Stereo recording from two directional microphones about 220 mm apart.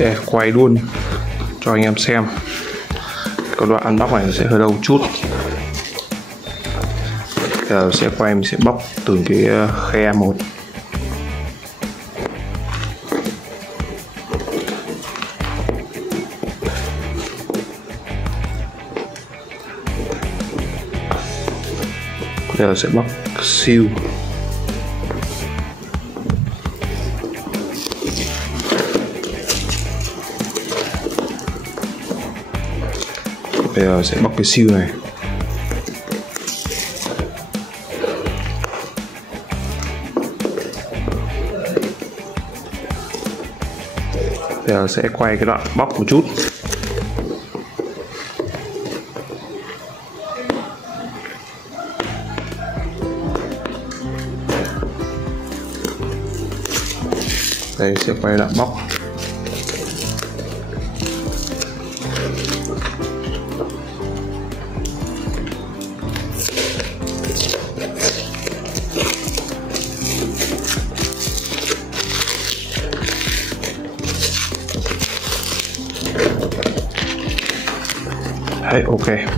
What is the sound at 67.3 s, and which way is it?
Music, 5° left (ahead or behind).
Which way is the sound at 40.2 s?
10° left (ahead or behind).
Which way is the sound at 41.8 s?
5° left (ahead or behind).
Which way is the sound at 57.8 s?
20° right (ahead or behind).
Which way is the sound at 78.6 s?
5° right (ahead or behind).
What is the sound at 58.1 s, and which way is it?
Speech, 15° right (ahead or behind).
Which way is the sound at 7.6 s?
5° right (ahead or behind).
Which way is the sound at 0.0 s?
Centre (ahead or behind).